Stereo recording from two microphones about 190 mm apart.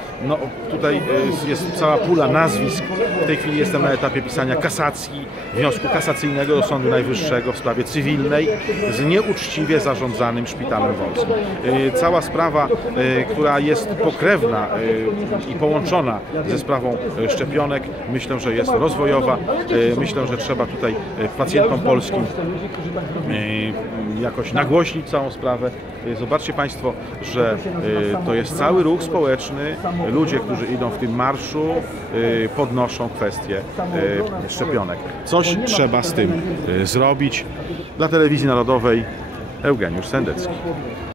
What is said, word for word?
No, tutaj jest cała pula nazwisk. W tej chwili jestem na etapie pisania kasacji, wniosku kasacyjnego do Sądu Najwyższego w sprawie cywilnej z nieuczciwie zarządzanym szpitalem wolskim. Cała sprawa, która jest pokrewna i połączona ze sprawą szczepionek, myślę, że jest rozwojowa. Myślę, że trzeba tutaj pacjentom polskim jakoś nagłośnić całą sprawę. Zobaczcie Państwo, że to jest cały ruch społeczny. Ludzie, którzy idą w tym marszu, podnoszą kwestię szczepionek. Coś trzeba z tym zrobić. Dla Telewizji Narodowej Eugeniusz Sendecki.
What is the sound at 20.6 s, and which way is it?
Speech, 5° right (ahead or behind).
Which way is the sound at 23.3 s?
Centre (ahead or behind).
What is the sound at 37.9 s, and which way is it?
Speech, 20° right (ahead or behind).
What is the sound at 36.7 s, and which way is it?
Speech, 65° right (ahead or behind).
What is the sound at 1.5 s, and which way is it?
Speech, centre (ahead or behind).